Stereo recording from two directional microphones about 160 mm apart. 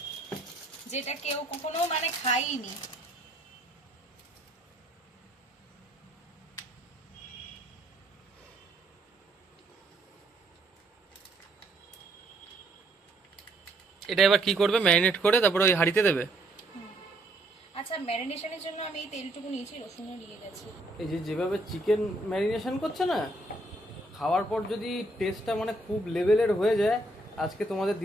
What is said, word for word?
যেটা কেউ কখনো মানে খাইনি। এটা এবার কি করবে? ম্যারিনেট করে তারপর ওই হাঁড়িতে দেবে। আচ্ছা, ম্যারিনেশনের জন্য আমি এই তেলটুকু নিয়েছি, রসুনও নিয়ে গেছি। এই যে যেভাবে চিকেন ম্যারিনেশন করছে না, খাওয়ার পর যদি টেস্টটা মানে খুব লেভেলের হয়ে যায়, আজকে তোমাদের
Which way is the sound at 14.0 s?
Centre (ahead or behind).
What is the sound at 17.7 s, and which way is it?
A woman's voice, 35° left (ahead or behind).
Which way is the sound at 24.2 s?
5° left (ahead or behind).